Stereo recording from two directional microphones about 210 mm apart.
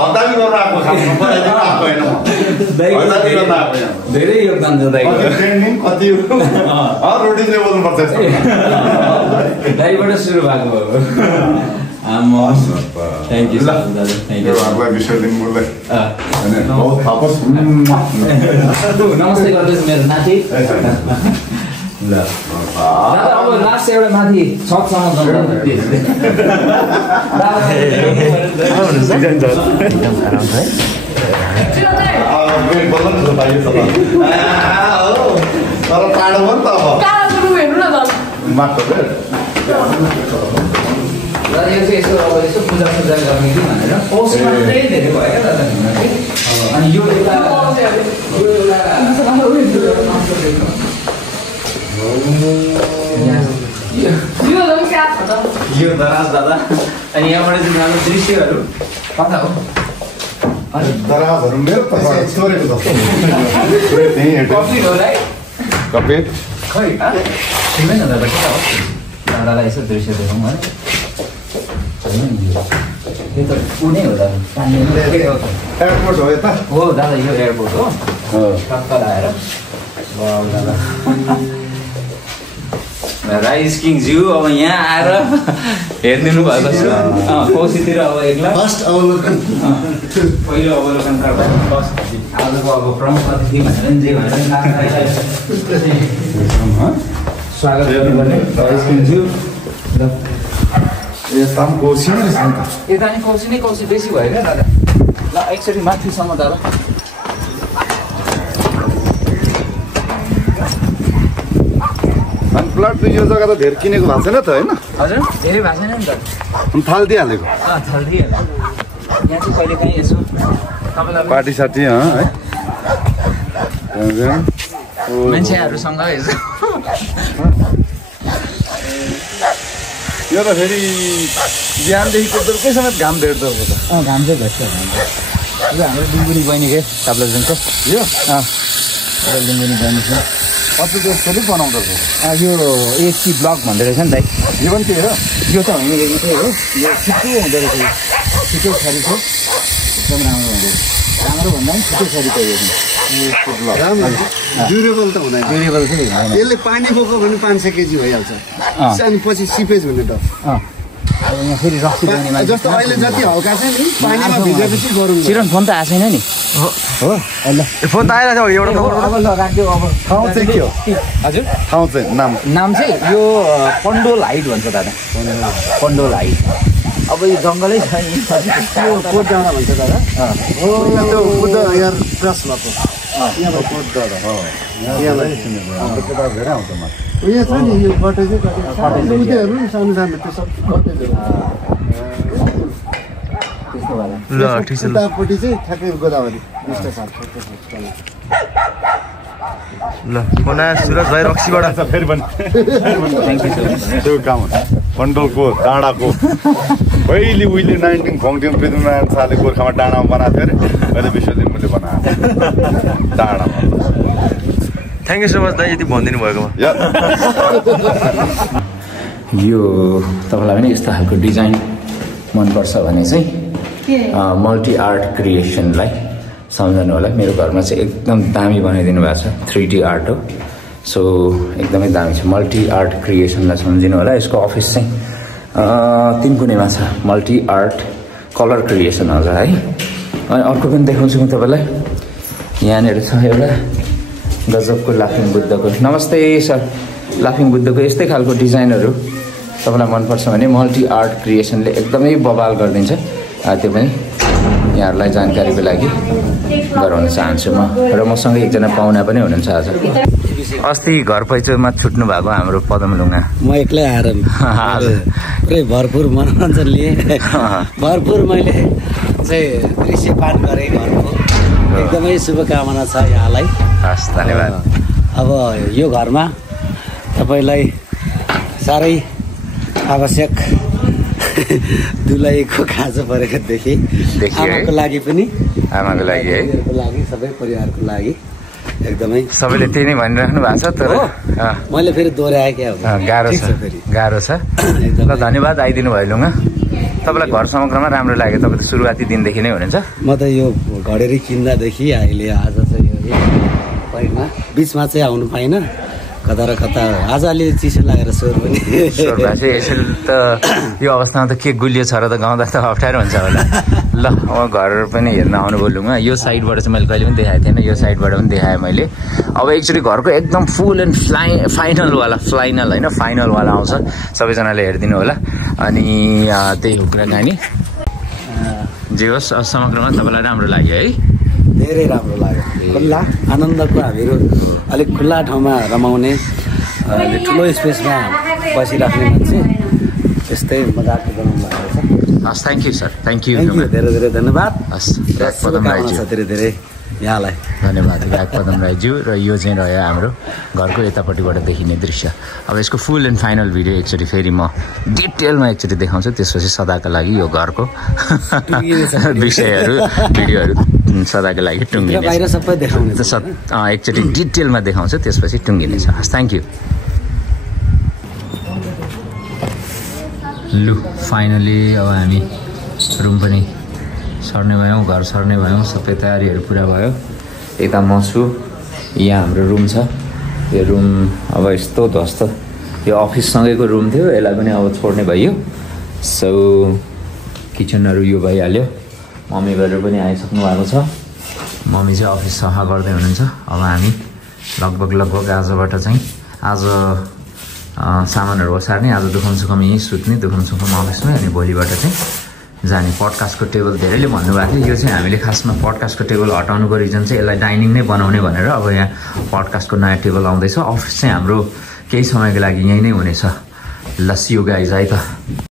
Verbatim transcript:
हतारी गर्न आएको खासमा मलाई दिन आएको हैन हतारी गर्न आएको यहाँ धेरै योगदान छ दाइ ट्रेनिङ कति अ रोटी चाहिँ बोल्नु पर्छ दाइबाट सुरु भएको हो आम थ्यांक यू दादा थ्यांक यू आपलाई विषय दिन बोल्दै हैन बहुत थापस नमस्ते गर्दैछु मेरो नाति ल दादा अब लास्ट एउटा माथि छकसम्म जान्छ दादा एकदम आराम है आ मैं बोल्न त पाइयो त हो तर टाढो हो नि त अब टाढो सुरु हेर्नु न त मात्र ल यो चाहिँ यसो अब यसो पूजा पूजा गर्ने कि भनेर पौषमा चाहिँ धेरै भयो क्या दादा अनि यो एउटा यो यो त क्या छ त यो दराज दादा अनि यहाँबाट चाहिँ हाम्रो दृश्यहरू कता हो अनि दराजहरू मेरो पैसा चोरेको जस्तो पुरै त्यही हेर्दै कपी हो है कपी खै आ छिमेन दादा के हो दादालाई यसो दृश्य देखाउँ है यो त कुनै हो दादा पानी एयरपोर्ट हो यता हो दादा यो एयरपोर्ट हो हो टक्कर आएर वाउ दादा राइस किङ ज्यू अब यहाँ आएर हेर्दिनु भएको छ कोसीतिर अब एकला फर्स्ट अवलोकन पहिलो अवलोकन गर्दा फर्स्ट आजको अब प्रमुख अतिथि भनेर जे भनेर स्वागत गर्नुपर्ने राइस किङ ज्यू ल यता पनि कोसी नै छ नि यता नि कोसी नै कोसी बेसी भयो क्या दादा ल एकचोटि माथिसम्म दादा अनि प्लट त यो जग्गा त धेरै किनेको भएको छैन त हैन हजुर धेरै भएको छैन नि त अनि थाल्दिहालेको अँ थाल्दिहाल्यो यहाँ चाहिँ कहिले काहीँ यसो तपाईँलाई पार्टी सार्टी है मान्छेहरूसँग यसो यो त फेरि बिहानदेखि कुद्दुरकै समेत घाम भेट्दो हो त अँ घाम चाहिँ भेट्छ यो हाम्रो डिम्बुनी बहिनीकै ताप्लेजुङको यो अँ डिम्बुनी बहिनी छ अझ त्यो सोलि बनाउँदो रहेछ यो एचसी ब्लक भन्दो रहेछ नि दाइ यो पनि त्यही हो यो त होइन यो त्यही हो यो छिटो हुँदो रहेछ छिटो छरी छ एकदम राम्रो हुँदो रहेछ राम्रो भन्दा पनि छिटो छरी त यो ड्युरेबल त हुँदैन ड्युरेबल चाहिँ होइन यसले पानी बोक्यो भने पाँच सय केजी भइहाल्छ अनि पछि सिपेज हुने त यहाँ फेरि रक्सी बहिनीमा जस्तो अहिले जति हल्का छ नि पानीमा भिजेपछि गरौँ चिरन फोन त आएको छैन नि हो ल फोन त आइरहेको छ एउटा अब ल राख्दियो अब ठाउँ चाहिँ के हो हजुर ठाउँ चाहिँ नाम नाम चाहिँ यो पन्डोल हाइट भन्छ दादा पन्डोल हाइट अब यो जङ्गलै छ नि कोट डाँडा भन्छ दादा हो यो बुद्ध यार प्रेस भएको यहाँ कोट डाँडा हो यहाँलाई सुनेको त धेरै आउँछ म उयो छ नि यो कटेजै कटेजहरू सानो सानो त्यो सब कटेजहरू त्यस्तो भएर ल ठिक छ उतापट्टि चाहिँ ठ्याक्कै गोदावरी बिस्टा साल ल कोना सुरज भाइ रक्सीबाट छ फेरि पनि थ्यांक यू त्यो काम हो पन्डोलको डाँडाको पहिले उहिले नाइन्टिन फङ्टिङ पृथ्वीनारायण शाहले गोर्खामा डाँडामा बनाएको थियो अरे अहिले विश्वदिनले बनाएको डाँडामा थ्यांक यू सो मच दाइ यति भनिदिनु भएकोमा यो तपाईलाई पनि यस्तो खालको डिजाइन मन पर्छ भने चाहिँ मल्टी आर्ट क्रिएसनलाई सम्झनु होला। मेरो घरमा चाहिँ एकदम दामी बनाइदिनु भएको छ, थ्री डी आर्ट हो, सो एकदमै दामी छ। मल्टी आर्ट क्रिएसनलाई सम्झिनु होला। यसको अफिस चाहिँ तीन कुनेमा छ, मल्टी आर्ट कलर क्रिएसन होला है। अनि अर्को पनि देखाउँछु म तपाईलाई। यहाँनिर छ एउटा गजबको लाफिङ बुद्धको। नमस्ते सर। लाफिङ बुद्धको यस्तै खालको डिजाइनहरू तपाईलाई मनपर्छ भने मल्टी आर्ट क्रिएसनले एकदमै बवाल गरिदिन्छ। त्यो पनि यहाँहरूलाई जानकारीको लागि गराउन चाहन्छु म। र मसँग एकजना पाहुना पनि हुनुहुन्छ आज। अस्ति घर पैँचोमा छुट्नु भएको हाम्रो पदमलुङा म एक्लै आएर पुरै भरपुर मनोरञ्जन लिएँ। भरपुर मैले चाहिँ दृश्यपान गरेँ घरको। एकदमै शुभकामना छ यहाँलाई। हस् धन्यवाद। अब यो घरमा तपाईलाई साह्रै आवश्यक दुलहीको खाँचो परेको देखि आमाको लागि पनि आमाको लागि है लागि सबै परिवारको लागि एकदमै सबैले त्यही नै भनिराख्नु भएको छ। तर मैले फेरि दोहोऱ्याएँ क्या गाह्रो छ गाह्रो छ। ल धन्यवाद आइदिनु भयो लुङा। तपाईँलाई घर समग्रमा राम्रो लाग्यो? तपाईँ त सुरुवाती दिनदेखि नै हुनुहुन्छ। म त यो घडेरी किन्दादेखि अहिले आज चाहिँ यो पहिला बिचमा चाहिँ आउनु पाइनँ, कता र कता आज अलिअलि चिसो लागेर स्वर पनि स्वर भएको छ। यसरी त यो अवस्थामा त के गुलियो छ र त गाउँदा त अप्ठ्यारो हुन्छ होला। ल अब घर पनि हेर्न आउनु बोलुङा। यो साइडबाट चाहिँ मैले कहिले पनि देखाएको थिएन, यो साइडबाट पनि देखाएँ मैले। अब एकचोटि घरको एकदम फुल एन्ड फ्लाइ फाइनलवाला फ्लाइनल होइन फाइनलवाला आउँछ, सबैजनाले हेरिदिनु होला। अनि त्यही हो कुराकानी। जे होस् समग्रमा तपाईँलाई राम्रो लाग्यो है? धेरै राम्रो लाग्यो। खुल्ला आनन्दको हामीहरू अलिक खुल्ला ठाउँमा रमाउने, ठुलो स्पेसमा बसिराख्ने मान्छे त्यस्तै मजाक बनाउनु भएको छ। हस् thank you sir. Thank you धेरै धेरै धन्यवाद। हस् पदम राईज्यू धेरै धेरै यहाँलाई धन्यवाद गायक पदम राईज्यू। र यो चाहिँ रह्यो हाम्रो घरको यतापट्टिबाट देखिने दृश्य। अब यसको फुल एन्ड फाइनल भिडियो एकचोटि फेरि म डिटेलमा एकचोटि देखाउँछु, त्यसपछि सदाका लागि यो घरको विषयहरू भिडियोहरू सदाको लागि टुङ्गिने बाहिर सबै देखाउने एकचोटि डिटेलमा देखाउँछु, त्यसपछि टुङ्गिनेछ। हस् थ्याङ्क यू। लु फाइनली अब हामी रुम पनि सर्ने भयौँ, घर सर्ने भयौँ, सबै तयारीहरू पुरा भयो। यता म छु, यहाँ हाम्रो रुम छ। यो रुम अब यस्तो ध्वस्त, यो अफिससँगैको रुम थियो, यसलाई पनि अब छोड्ने भइयो। सो किचनहरू यो भइहाल्यो। मम्मीहरू पनि आइसक्नु भएको छ। मम्मी चाहिँ अफिस सफा गर्दै हुनुहुन्छ। अब हामी लगभग लगभग आजबाट चाहिँ आज सामानहरू ओसार्ने, आज दुखम सुखम यहीँ सुत्ने, दुखम सुखम अफिसमै, अनि भोलिबाट चाहिँ जाने। पडकास्टको टेबल धेरैले भन्नुभएको थियो, यो चाहिँ हामीले खासमा पडकास्टको टेबल हटाउनुको रिजन चाहिँ यसलाई डाइनिङ नै बनाउने भनेर। अब यहाँ पडकास्टको नयाँ टेबल आउँदैछ। अफिस चाहिँ हाम्रो केही समयको लागि यहीँ नै हुनेछ। ल सी यू गाइज है त।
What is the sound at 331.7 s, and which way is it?
Speech, 10° left (ahead or behind).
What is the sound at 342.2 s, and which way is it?
Speech, 20° left (ahead or behind).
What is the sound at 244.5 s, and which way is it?
A man's voice, 10° left (ahead or behind).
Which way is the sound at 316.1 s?
30° left (ahead or behind).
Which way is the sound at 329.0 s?
25° left (ahead or behind).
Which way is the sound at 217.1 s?
15° right (ahead or behind).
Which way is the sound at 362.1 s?
Centre (ahead or behind).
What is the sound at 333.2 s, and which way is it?
Speech, 15° left (ahead or behind).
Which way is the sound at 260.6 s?
10° left (ahead or behind).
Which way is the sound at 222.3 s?
15° left (ahead or behind).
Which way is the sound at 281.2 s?
Centre (ahead or behind).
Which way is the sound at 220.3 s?
5° left (ahead or behind).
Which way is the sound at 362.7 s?
15° left (ahead or behind).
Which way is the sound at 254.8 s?
Centre (ahead or behind).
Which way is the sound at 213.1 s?
Centre (ahead or behind).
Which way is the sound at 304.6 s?
Centre (ahead or behind).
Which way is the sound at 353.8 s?
20° left (ahead or behind).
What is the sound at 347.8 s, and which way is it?
Speech, 20° left (ahead or behind).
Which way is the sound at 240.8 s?
15° right (ahead or behind).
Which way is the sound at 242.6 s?
Centre (ahead or behind).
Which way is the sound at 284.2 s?
15° left (ahead or behind).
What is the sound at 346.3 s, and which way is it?
Speech, 5° left (ahead or behind).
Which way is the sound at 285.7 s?
10° left (ahead or behind).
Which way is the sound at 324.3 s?
5° left (ahead or behind).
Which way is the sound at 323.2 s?
10° left (ahead or behind).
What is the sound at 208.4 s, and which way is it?
A man's voice, 5° right (ahead or behind).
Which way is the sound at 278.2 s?
Centre (ahead or behind).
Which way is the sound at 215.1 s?
5° left (ahead or behind).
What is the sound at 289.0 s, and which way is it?
Speech, 5° left (ahead or behind).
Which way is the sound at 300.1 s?
Centre (ahead or behind).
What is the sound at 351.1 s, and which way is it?
Speech, 25° left (ahead or behind).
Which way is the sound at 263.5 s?
Centre (ahead or behind).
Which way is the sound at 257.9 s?
Centre (ahead or behind).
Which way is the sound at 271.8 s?
Centre (ahead or behind).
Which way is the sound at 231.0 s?
5° left (ahead or behind).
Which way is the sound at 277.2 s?
5° left (ahead or behind).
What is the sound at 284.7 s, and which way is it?
Speech, centre (ahead or behind).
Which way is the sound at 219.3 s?
10° right (ahead or behind).